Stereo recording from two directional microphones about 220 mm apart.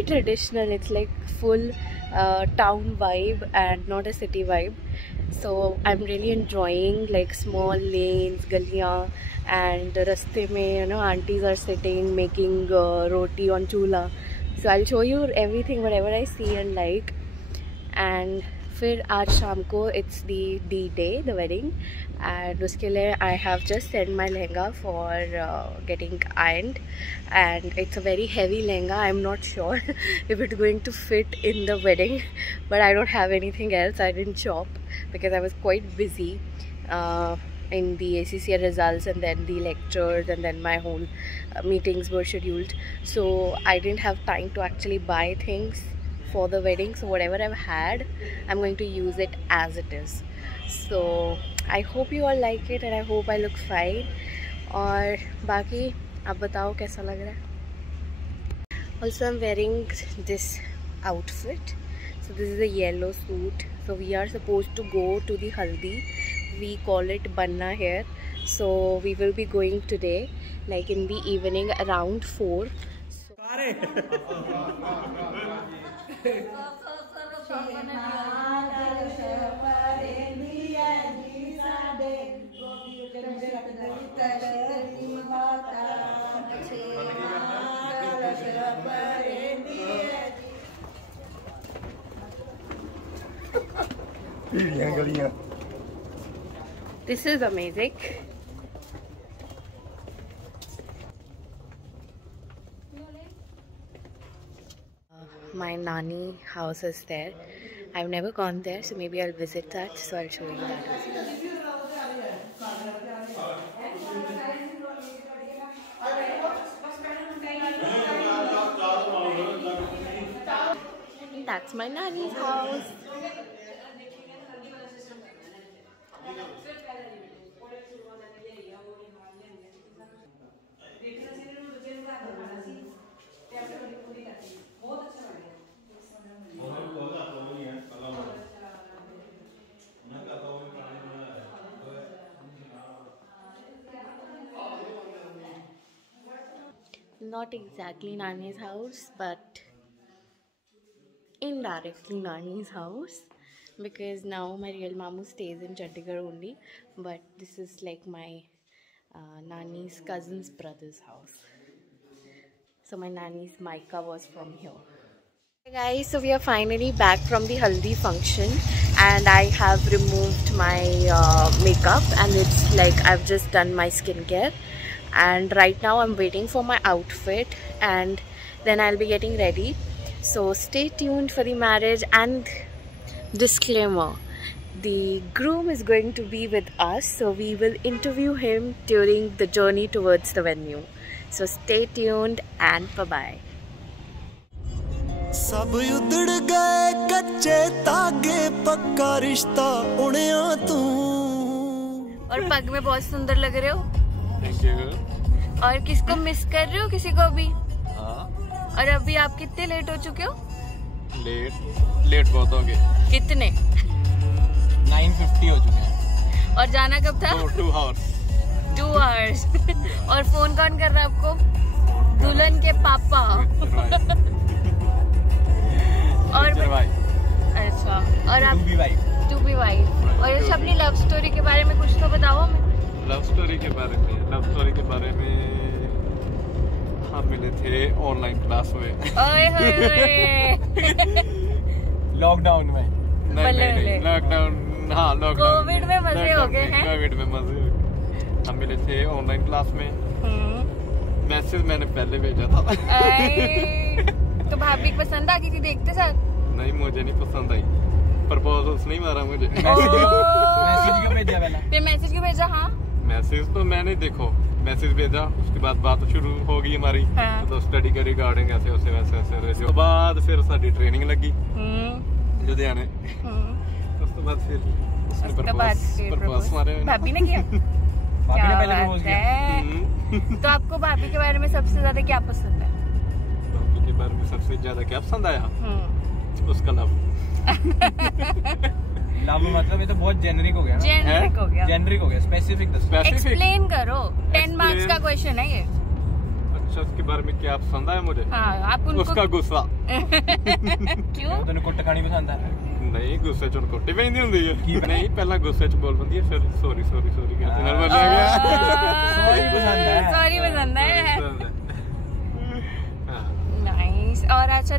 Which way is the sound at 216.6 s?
5° right (ahead or behind).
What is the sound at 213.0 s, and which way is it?
Speech, centre (ahead or behind).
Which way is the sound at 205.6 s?
5° right (ahead or behind).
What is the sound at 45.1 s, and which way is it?
Speech, 5° right (ahead or behind).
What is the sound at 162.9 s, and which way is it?
Speech, 10° right (ahead or behind).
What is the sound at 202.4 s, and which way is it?
Speech, 5° right (ahead or behind).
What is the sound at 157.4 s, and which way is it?
Speech, 5° right (ahead or behind).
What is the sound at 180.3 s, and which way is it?
Speech, 5° right (ahead or behind).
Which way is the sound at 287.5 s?
10° right (ahead or behind).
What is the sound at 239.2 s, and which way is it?
Speech, 15° right (ahead or behind).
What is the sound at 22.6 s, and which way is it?
Speech, 5° right (ahead or behind).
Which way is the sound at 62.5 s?
5° right (ahead or behind).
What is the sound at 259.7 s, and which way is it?
Vehicle, 10° right (ahead or behind).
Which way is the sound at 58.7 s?
Centre (ahead or behind).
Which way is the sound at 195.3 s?
Centre (ahead or behind).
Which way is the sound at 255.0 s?
15° right (ahead or behind).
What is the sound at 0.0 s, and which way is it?
Speech, 5° right (ahead or behind).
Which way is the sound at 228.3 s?
15° right (ahead or behind).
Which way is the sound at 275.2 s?
10° right (ahead or behind).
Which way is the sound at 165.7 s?
Centre (ahead or behind).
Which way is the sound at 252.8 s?
15° right (ahead or behind).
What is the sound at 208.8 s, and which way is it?
Speech, 5° right (ahead or behind).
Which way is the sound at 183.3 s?
20° right (ahead or behind).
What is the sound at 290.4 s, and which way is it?
Speech, 10° right (ahead or behind).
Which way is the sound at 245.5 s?
15° right (ahead or behind).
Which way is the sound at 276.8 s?
10° right (ahead or behind).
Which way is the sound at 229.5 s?
20° right (ahead or behind).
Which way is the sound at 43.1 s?
5° right (ahead or behind).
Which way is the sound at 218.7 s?
Centre (ahead or behind).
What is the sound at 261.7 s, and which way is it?
Speech, 20° right (ahead or behind).